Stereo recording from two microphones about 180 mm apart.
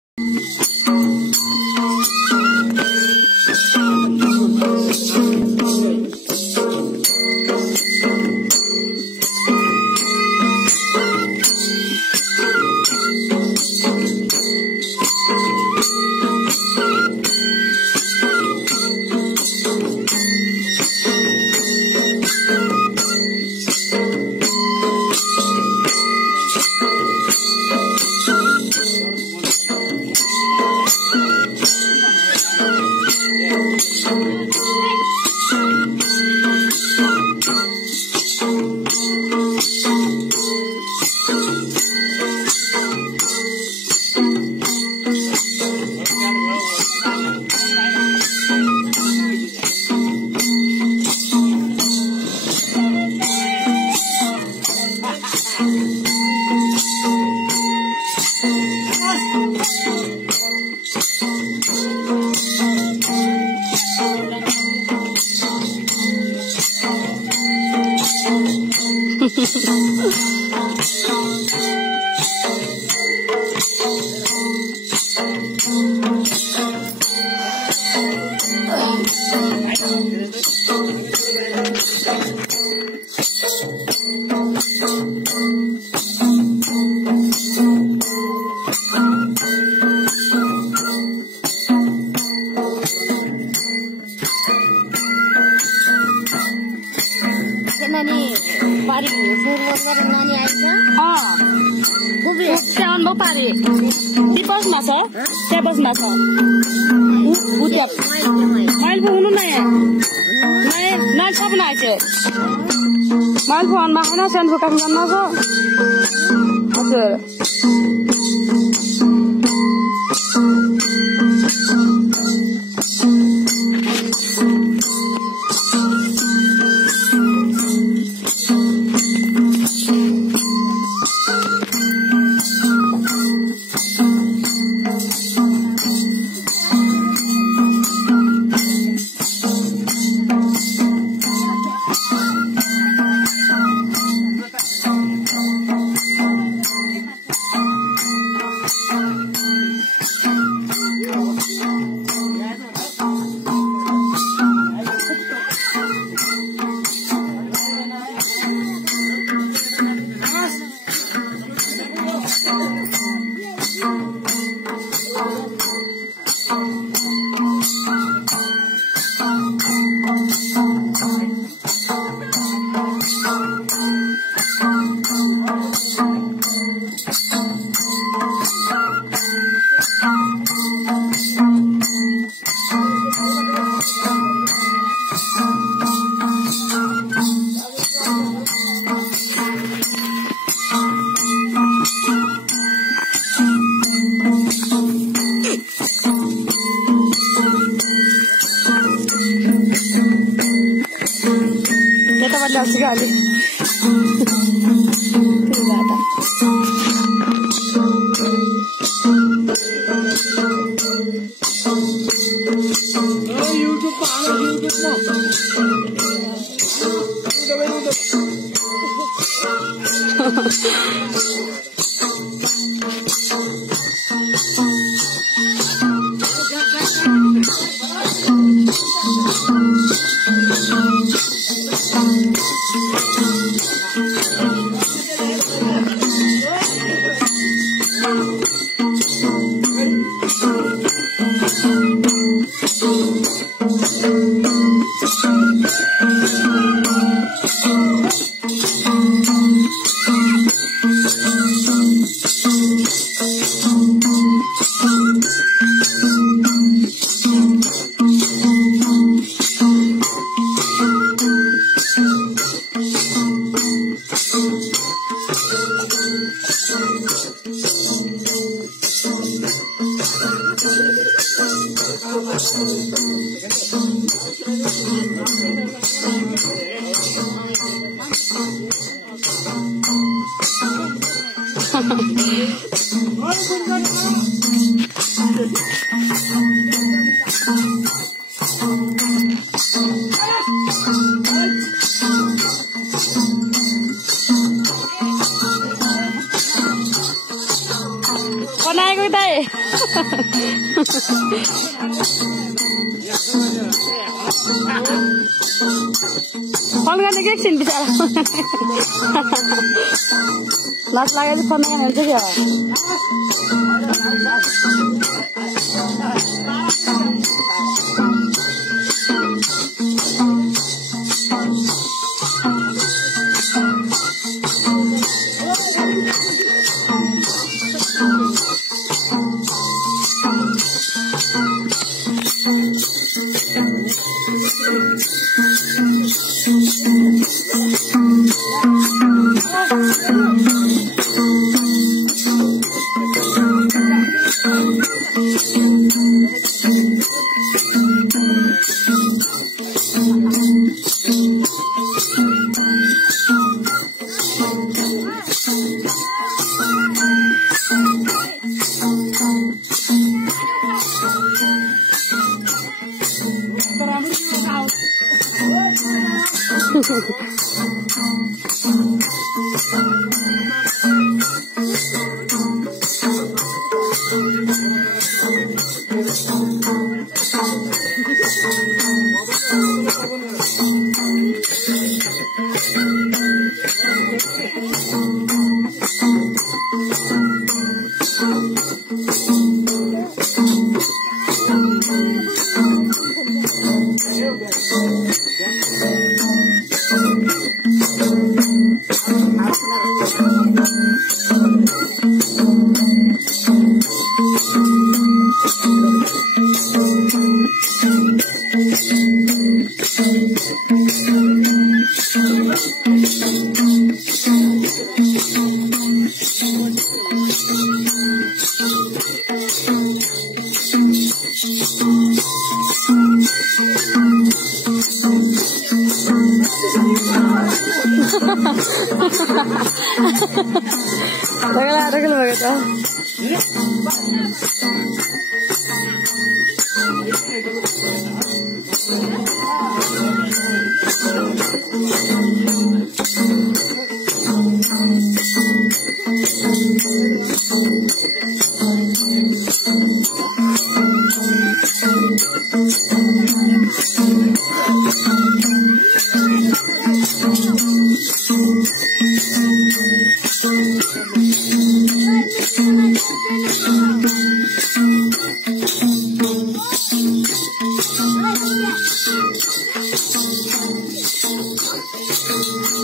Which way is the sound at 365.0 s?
30° right (ahead or behind).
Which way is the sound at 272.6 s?
10° right (ahead or behind).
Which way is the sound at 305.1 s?
30° right (ahead or behind).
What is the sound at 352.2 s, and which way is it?
Music, 25° right (ahead or behind).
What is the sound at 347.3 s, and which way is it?
Music, 50° right (ahead or behind).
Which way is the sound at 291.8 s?
45° right (ahead or behind).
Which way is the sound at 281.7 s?
15° right (ahead or behind).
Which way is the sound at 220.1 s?
10° right (ahead or behind).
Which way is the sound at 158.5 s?
80° right.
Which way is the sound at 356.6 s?
20° right (ahead or behind).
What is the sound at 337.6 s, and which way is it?
Music, 10° right (ahead or behind).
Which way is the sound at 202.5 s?
20° right (ahead or behind).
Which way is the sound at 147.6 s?
20° right (ahead or behind).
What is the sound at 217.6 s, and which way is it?
Music, 20° right (ahead or behind).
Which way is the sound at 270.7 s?
20° right (ahead or behind).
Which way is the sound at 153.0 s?
25° right (ahead or behind).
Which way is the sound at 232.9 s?
5° left (ahead or behind).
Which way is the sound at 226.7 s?
10° right (ahead or behind).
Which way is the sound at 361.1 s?
30° right (ahead or behind).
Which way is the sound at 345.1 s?
30° right (ahead or behind).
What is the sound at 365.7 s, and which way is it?
Music, 20° right (ahead or behind).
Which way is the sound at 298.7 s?
Centre (ahead or behind).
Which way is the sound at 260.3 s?
20° right (ahead or behind).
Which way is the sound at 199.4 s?
55° right (ahead or behind).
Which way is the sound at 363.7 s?
30° right (ahead or behind).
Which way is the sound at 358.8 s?
20° right (ahead or behind).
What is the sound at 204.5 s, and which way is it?
Music, 10° right (ahead or behind).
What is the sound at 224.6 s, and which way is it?
Music, 35° right (ahead or behind).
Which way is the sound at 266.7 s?
30° right (ahead or behind).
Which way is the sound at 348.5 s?
30° right (ahead or behind).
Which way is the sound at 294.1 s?
35° right (ahead or behind).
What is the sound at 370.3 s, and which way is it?
Music, 15° right (ahead or behind).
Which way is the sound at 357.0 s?
Centre (ahead or behind).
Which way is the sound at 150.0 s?
30° right (ahead or behind).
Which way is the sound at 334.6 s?
65° right (ahead or behind).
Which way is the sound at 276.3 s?
10° right (ahead or behind).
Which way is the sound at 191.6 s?
5° left (ahead or behind).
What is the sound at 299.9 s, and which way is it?
Music, 5° left (ahead or behind).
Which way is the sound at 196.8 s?
30° right (ahead or behind).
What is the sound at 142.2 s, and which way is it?
Music, 25° right (ahead or behind).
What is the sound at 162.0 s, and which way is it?
Music, 35° right (ahead or behind).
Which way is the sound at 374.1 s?
25° right (ahead or behind).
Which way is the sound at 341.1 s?
20° right (ahead or behind).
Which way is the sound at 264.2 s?
15° right (ahead or behind).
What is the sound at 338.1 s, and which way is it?
Music, centre (ahead or behind).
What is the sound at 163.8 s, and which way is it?
Music, centre (ahead or behind).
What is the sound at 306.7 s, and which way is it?
Music, 10° right (ahead or behind).